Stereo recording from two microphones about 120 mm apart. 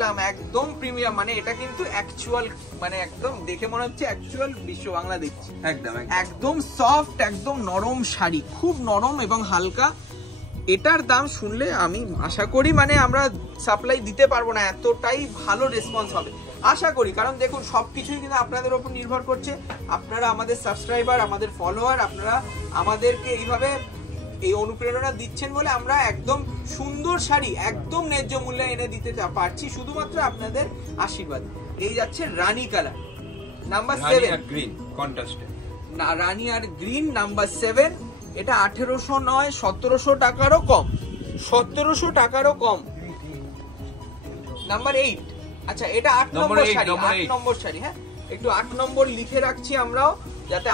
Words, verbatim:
একদম প্রিমিয়াম, মানে এটা কিন্তু অ্যাকচুয়াল, মানে একদম দেখে মনে হচ্ছে অ্যাকচুয়াল বিশ্ব বাংলা দেখছি। একদম একদম সফট, একদম নরম শাড়ি, খুব নরম এবং হালকা। এটার দাম শুনলে আমি আশা করি মানে আমরা সাপ্লাই দিতে পারবো না, এতটাই ভালো রেসপন্স হবে আশা করি। কারণ দেখুন সবকিছুই কিন্তু আপনাদের উপর নির্ভর করছে। আপনারা আমাদের সাবস্ক্রাইবার, আমাদের ফলোয়ার, আপনারা আমাদেরকে এইভাবে এই অনুপ্রেরণা দিচ্ছেন বলে আমরা একদম সুন্দর শাড়ি একদম ন্যায্য মূল্যে এনে দিতে পারছি, শুধুমাত্র আপনাদের আশীর্বাদ। এই যাচ্ছে রানী কালার নাম্বার সেভেন, গ্রিন কন্ট্রাস্টে, না রানী আর গ্রিন নাম্বার সেভেন। এটা আঠেরোশো নয়, সতেরোশো টাকারও কম, সতেরোশো টাকারও কম। নাম্বার এইট, আচ্ছা এটা আট নম্বর শাড়ি, আট নম্বর শাড়ি। হ্যাঁ, একটু আট নম্বর লিখে রাখছি আমরাও যাতে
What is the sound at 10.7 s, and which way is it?
Speech, 30° left (ahead or behind).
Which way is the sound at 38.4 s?
35° left (ahead or behind).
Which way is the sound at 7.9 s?
30° left (ahead or behind).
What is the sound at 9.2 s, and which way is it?
Speech, 55° left (ahead or behind).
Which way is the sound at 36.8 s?
25° left (ahead or behind).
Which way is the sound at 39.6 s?
55° left (ahead or behind).